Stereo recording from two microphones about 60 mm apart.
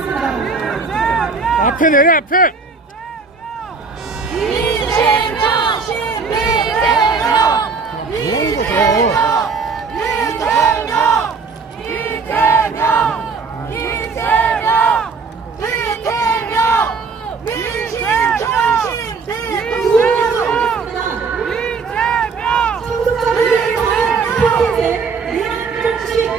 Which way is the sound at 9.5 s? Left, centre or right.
Centre.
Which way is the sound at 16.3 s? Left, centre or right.
Left.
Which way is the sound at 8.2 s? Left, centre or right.
Left.